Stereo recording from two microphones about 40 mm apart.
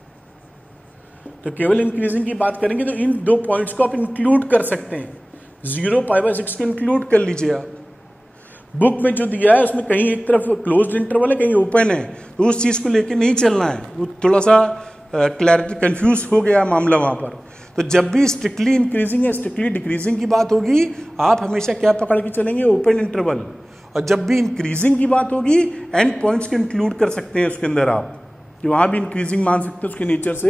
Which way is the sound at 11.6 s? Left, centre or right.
Left.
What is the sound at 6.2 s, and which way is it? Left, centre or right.
A man's voice, left.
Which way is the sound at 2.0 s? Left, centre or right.
Left.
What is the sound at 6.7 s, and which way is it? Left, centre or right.
Speech, left.